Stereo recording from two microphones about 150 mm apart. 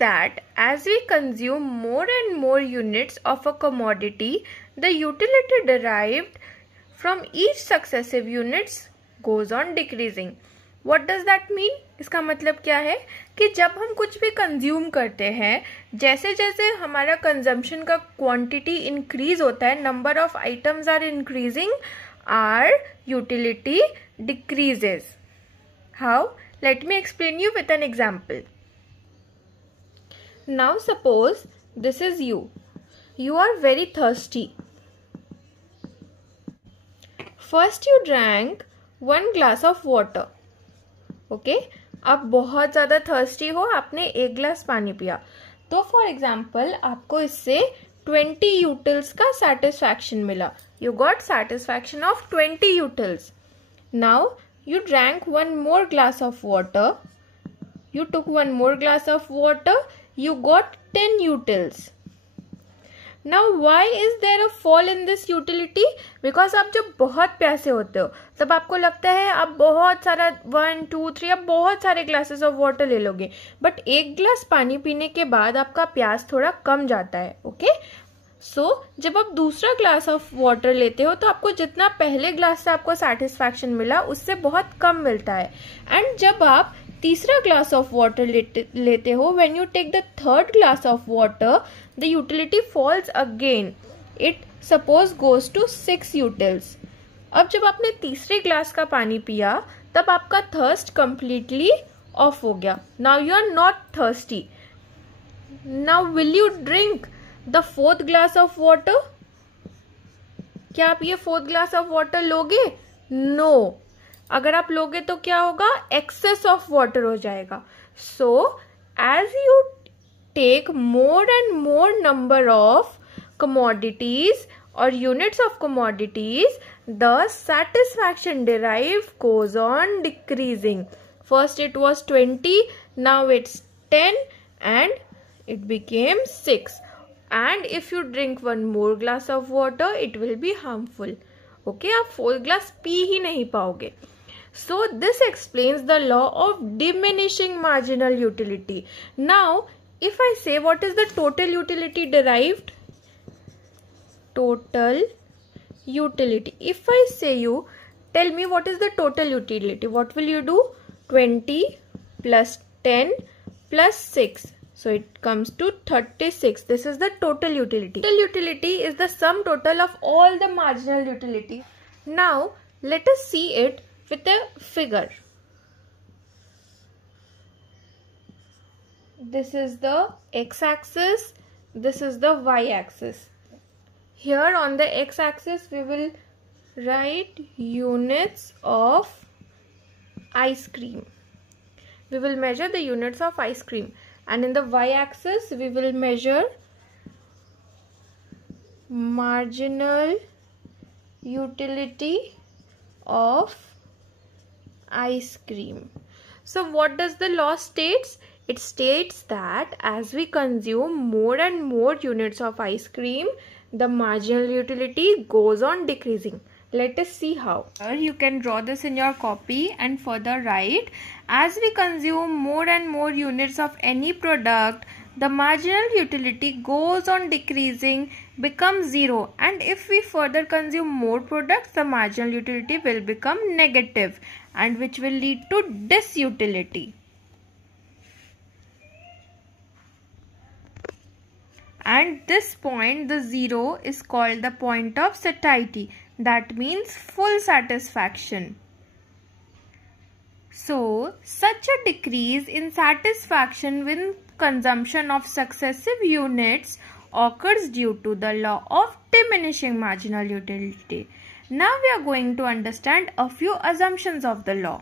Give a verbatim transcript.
that as we consume more and more units of a commodity, the utility derived from each successive units goes on decreasing. What does that mean? इसका मतलब क्या है कि जब हम कुछ भी कंज्यूम करते हैं, जैसे जैसे हमारा कंजम्पशन का क्वांटिटी इंक्रीज होता है, number of items are increasing, our utility decreases. How? Let me explain you with an example. Now suppose this is you. You are very thirsty. First you drank one glass of water. Okay okay? आप बहुत ज़्यादा thirsty हो, आपने एक glass पानी पिया, तो for example आपको इससे ट्वेंटी यूटिल्स का सेटिस्फैक्शन मिला. You got satisfaction of twenty utils. Now you drank one more glass of water. You took one more glass of water. You got ten utils. Now why is there a fall in this utility? Because आप जब बहुत प्यासे होते हो तब आपको लगता है आप बहुत सारा वन टू थ्री आप बहुत सारे ग्लासेस ऑफ वाटर ले लोगे, बट एक ग्लास पानी पीने के बाद आपका प्यास थोड़ा कम जाता है. ओके, सो जब आप दूसरा ग्लास ऑफ वाटर लेते हो तो आपको जितना पहले ग्लास से आपको सेटिस्फैक्शन मिला उससे बहुत कम मिलता है. एंड जब आप तीसरा ग्लास ऑफ वाटर लेते लेते हो, when you take the third glass of water, the utility false again. It suppose goes to six utils. अब जब आपने तीसरे ग्लास का पानी पिया तब आपका थर्स्ट कंप्लीटली ऑफ हो गया. Now you are not thirsty. Now will you drink the fourth glass of water? क्या आप ये फोर्थ ग्लास ऑफ वाटर लोगे? नो. अगर आप लोगे तो क्या होगा? एक्सेस ऑफ वाटर हो जाएगा. So as you take more and more number of commodities or units of commodities, the satisfaction derived goes on decreasing. First it was twenty, now it's ten, and it became six. And if you drink one more glass of water, it will be harmful. Okay, आप fourth glass P ही नहीं पाओगे. So this explains the law of diminishing marginal utility. Now, if I say what is the total utility derived? Total utility. If I say you, tell me what is the total utility. What will you do? twenty plus ten plus six. So it comes to thirty-six. This is the total utility. Total utility is the sum total of all the marginal utility. Now, let us see it with a figure. This is the x-axis. This is the y-axis. Here on the x-axis we will write units of ice cream. We will measure the units of ice cream, and in the y-axis we will measure marginal utility of ice cream. So what does the law states? It states that as we consume more and more units of ice cream, the marginal utility goes on decreasing. Let us see how. You can draw this in your copy and further write, as we consume more and more units of any product, the marginal utility goes on decreasing, becomes zero, and if we further consume more products, the marginal utility will become negative, and which will lead to disutility. And this point, the zero, is called the point of satiety. That means full satisfaction. So, such a decrease in satisfaction with consumption of successive units occurs due to the law of diminishing marginal utility. Now we are going to understand a few assumptions of the law.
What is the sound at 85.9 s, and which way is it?
A woman's voice, 50° left (ahead or behind).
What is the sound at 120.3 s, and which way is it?
Speech, 45° left (ahead or behind).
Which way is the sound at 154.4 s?
45° left (ahead or behind).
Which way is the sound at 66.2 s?
25° left (ahead or behind).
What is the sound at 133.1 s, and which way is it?
A woman's voice, 45° left (ahead or behind).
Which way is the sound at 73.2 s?
45° left (ahead or behind).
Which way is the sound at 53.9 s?
50° left (ahead or behind).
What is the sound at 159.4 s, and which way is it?
A woman's voice, 35° left (ahead or behind).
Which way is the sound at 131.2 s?
35° left (ahead or behind).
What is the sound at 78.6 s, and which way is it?
A woman's voice, 40° left (ahead or behind).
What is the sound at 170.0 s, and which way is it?
Speech, 55° right (ahead or behind).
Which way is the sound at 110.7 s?
50° left (ahead or behind).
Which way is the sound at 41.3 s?
45° left (ahead or behind).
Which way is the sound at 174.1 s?
45° right (ahead or behind).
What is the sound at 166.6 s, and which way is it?
A woman's voice, 20° left (ahead or behind).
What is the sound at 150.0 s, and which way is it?
A woman's voice, 15° left (ahead or behind).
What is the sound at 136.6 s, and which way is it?
A woman's voice, 15° left (ahead or behind).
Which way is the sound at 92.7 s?
15° left (ahead or behind).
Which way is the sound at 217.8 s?
25° right (ahead or behind).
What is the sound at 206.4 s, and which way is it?
A woman's voice, 15° right (ahead or behind).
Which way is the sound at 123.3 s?
30° left (ahead or behind).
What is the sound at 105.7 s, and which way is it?
A woman's voice, 25° left (ahead or behind).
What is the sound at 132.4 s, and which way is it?
A woman's voice, 30° left (ahead or behind).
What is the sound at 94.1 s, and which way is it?
A woman's voice, 60° left (ahead or behind).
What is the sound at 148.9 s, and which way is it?
A woman's voice, 35° left (ahead or behind).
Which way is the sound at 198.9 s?
55° right (ahead or behind).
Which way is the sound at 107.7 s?
55° left (ahead or behind).